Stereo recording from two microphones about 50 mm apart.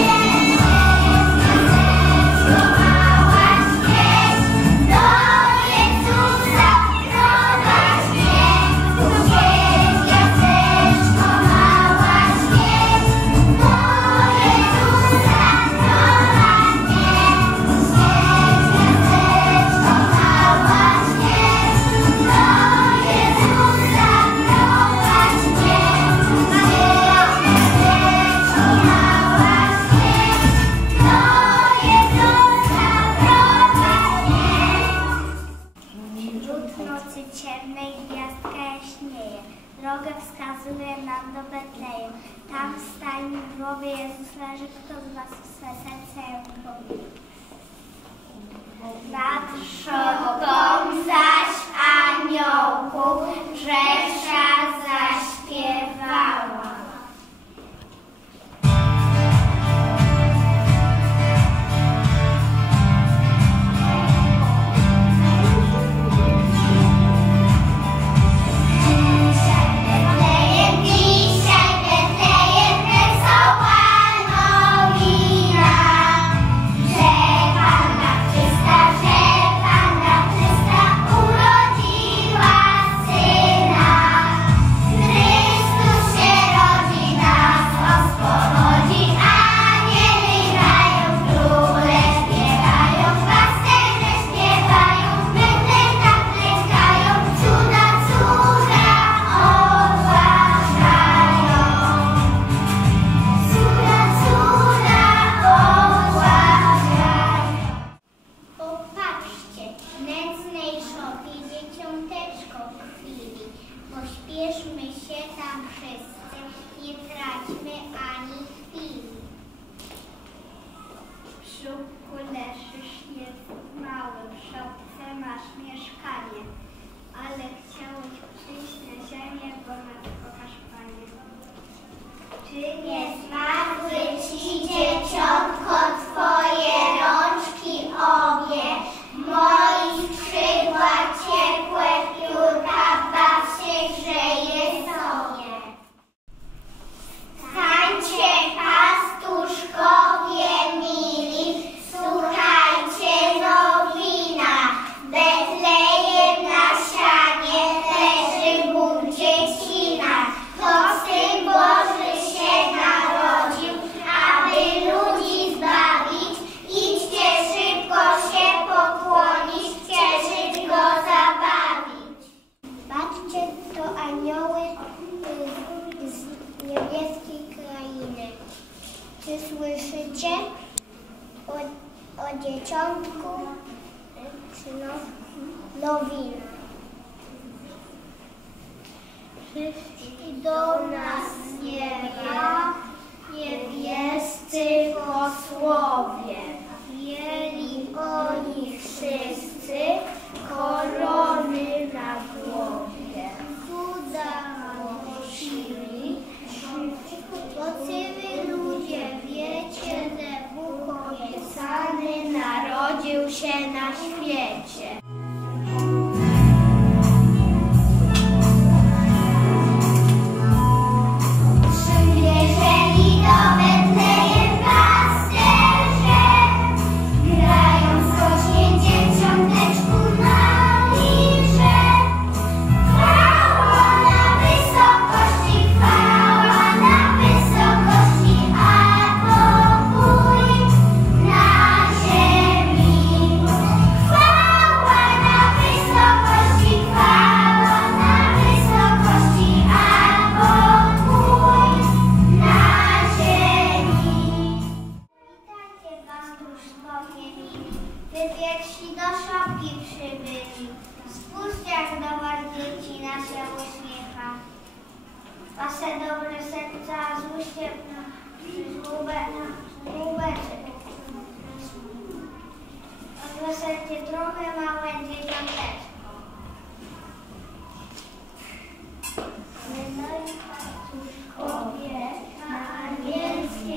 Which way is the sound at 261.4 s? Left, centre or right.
Centre.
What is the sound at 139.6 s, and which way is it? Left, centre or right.
Child singing, centre.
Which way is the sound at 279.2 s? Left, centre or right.
Right.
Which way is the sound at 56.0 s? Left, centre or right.
Right.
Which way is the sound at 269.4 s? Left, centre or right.
Right.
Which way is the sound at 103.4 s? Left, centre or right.
Centre.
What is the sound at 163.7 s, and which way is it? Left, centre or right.
Child singing, centre.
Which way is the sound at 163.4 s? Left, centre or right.
Right.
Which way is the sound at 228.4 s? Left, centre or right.
Centre.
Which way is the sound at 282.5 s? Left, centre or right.
Centre.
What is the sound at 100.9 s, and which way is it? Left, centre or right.
Music, centre.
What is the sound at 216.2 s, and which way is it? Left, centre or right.
Music, centre.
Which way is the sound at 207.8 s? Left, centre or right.
Centre.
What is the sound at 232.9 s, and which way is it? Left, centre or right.
Music, centre.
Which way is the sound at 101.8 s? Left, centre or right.
Centre.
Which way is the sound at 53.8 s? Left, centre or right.
Centre.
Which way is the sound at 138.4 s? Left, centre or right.
Centre.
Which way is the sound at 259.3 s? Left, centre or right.
Centre.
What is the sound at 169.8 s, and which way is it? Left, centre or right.
Child singing, centre.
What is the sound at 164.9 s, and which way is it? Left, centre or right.
Music, centre.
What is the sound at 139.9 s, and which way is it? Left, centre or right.
Child singing, right.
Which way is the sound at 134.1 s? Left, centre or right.
Centre.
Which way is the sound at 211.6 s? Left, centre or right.
Centre.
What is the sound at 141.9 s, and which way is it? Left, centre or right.
Child singing, right.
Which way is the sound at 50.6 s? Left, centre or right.
Centre.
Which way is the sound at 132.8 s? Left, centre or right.
Centre.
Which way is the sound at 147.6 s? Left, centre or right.
Centre.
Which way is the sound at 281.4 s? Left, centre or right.
Centre.